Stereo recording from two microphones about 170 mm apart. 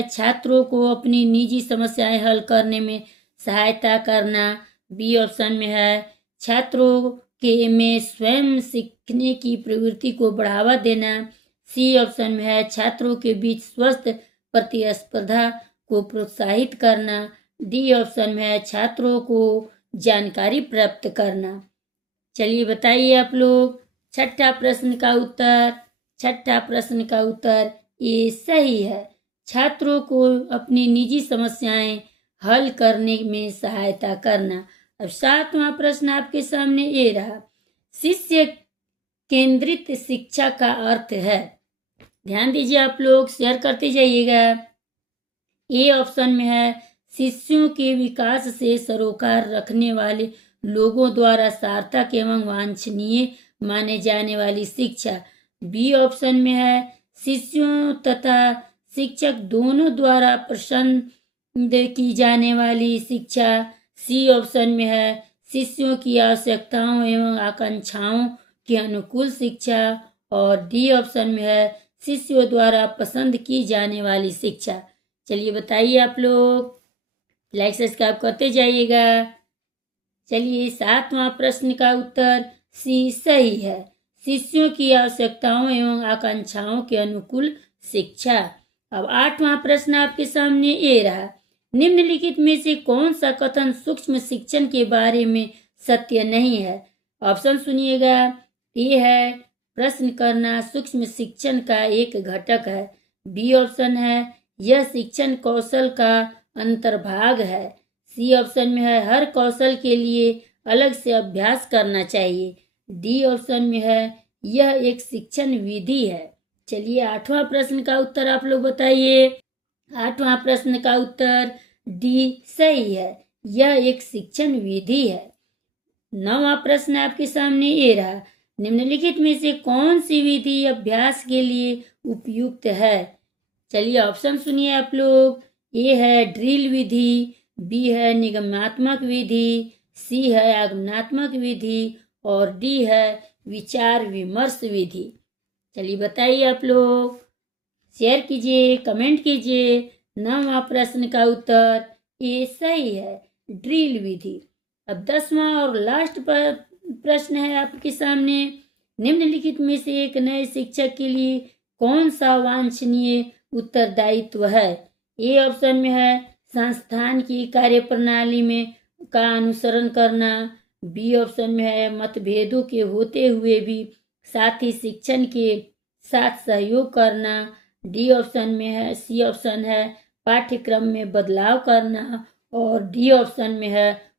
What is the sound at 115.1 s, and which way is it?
A woman's voice, 40° right (ahead or behind).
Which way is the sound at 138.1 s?
40° right (ahead or behind).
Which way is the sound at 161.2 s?
35° right (ahead or behind).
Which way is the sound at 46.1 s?
35° right (ahead or behind).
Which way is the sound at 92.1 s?
40° right (ahead or behind).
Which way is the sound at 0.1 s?
35° right (ahead or behind).